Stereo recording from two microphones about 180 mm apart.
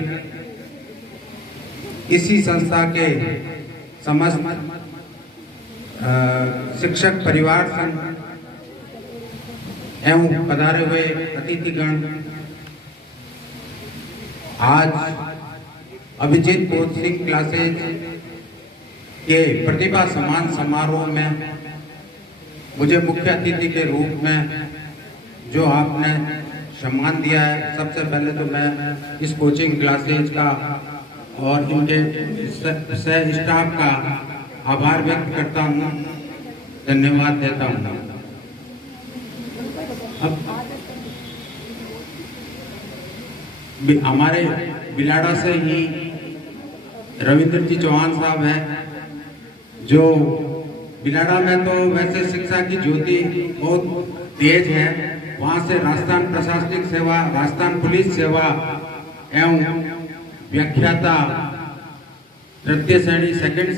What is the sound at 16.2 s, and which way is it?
A man's voice, 25° left (ahead or behind).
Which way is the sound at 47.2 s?
30° left (ahead or behind).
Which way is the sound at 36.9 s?
30° left (ahead or behind).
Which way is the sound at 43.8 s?
30° left (ahead or behind).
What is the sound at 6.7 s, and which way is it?
A man's voice, 25° left (ahead or behind).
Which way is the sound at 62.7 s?
30° left (ahead or behind).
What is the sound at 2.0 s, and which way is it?
A man's voice, 25° left (ahead or behind).